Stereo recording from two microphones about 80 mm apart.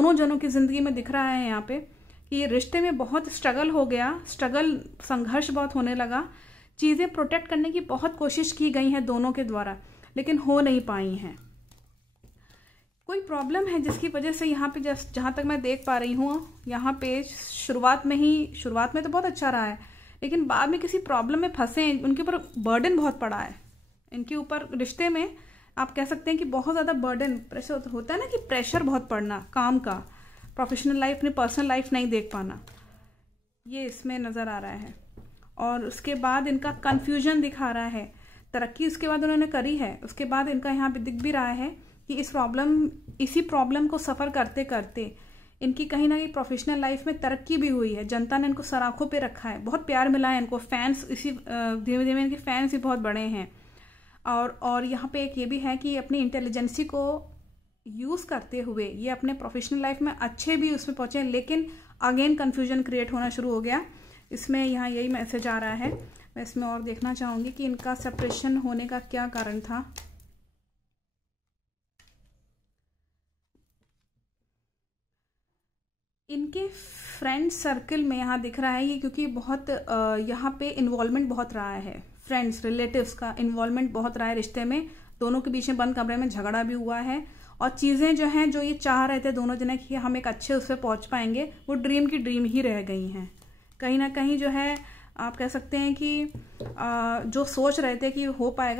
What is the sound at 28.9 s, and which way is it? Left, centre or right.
A woman's voice, centre.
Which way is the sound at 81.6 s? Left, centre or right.
Left.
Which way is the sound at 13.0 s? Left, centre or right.
Left.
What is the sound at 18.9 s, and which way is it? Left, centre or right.
Speech, left.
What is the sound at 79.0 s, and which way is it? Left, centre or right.
A woman's voice, left.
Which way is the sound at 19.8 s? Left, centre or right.
Left.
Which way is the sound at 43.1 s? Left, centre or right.
Left.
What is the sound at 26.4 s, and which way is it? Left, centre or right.
Speech, left.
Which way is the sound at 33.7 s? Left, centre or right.
Left.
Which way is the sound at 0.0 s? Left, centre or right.
Left.